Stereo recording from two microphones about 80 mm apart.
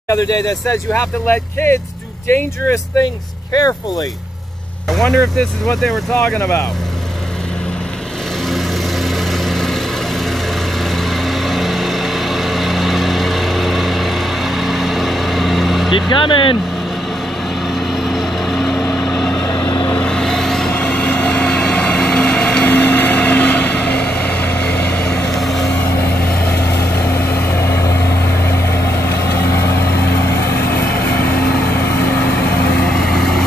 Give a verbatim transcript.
the other day that says you have to let kids do dangerous things carefully. I wonder if this is what they were talking about. Keep coming.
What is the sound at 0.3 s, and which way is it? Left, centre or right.
Speech, left.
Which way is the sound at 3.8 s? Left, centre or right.
Left.